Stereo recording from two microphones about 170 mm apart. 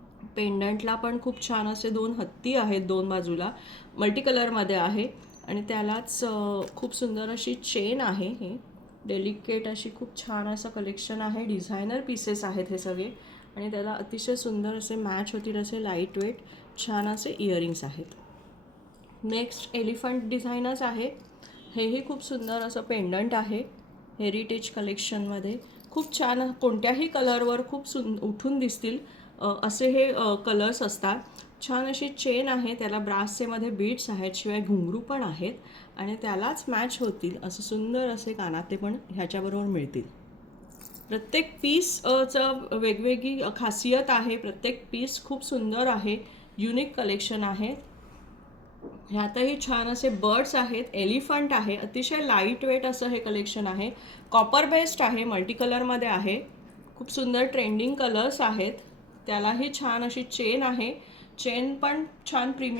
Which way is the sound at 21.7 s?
30° left (ahead or behind).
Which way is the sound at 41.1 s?
40° left (ahead or behind).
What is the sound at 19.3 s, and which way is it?
Speech, 30° left (ahead or behind).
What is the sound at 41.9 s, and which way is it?
A woman's voice, 35° left (ahead or behind).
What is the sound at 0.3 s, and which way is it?
A woman's voice, 35° left (ahead or behind).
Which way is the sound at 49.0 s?
35° left (ahead or behind).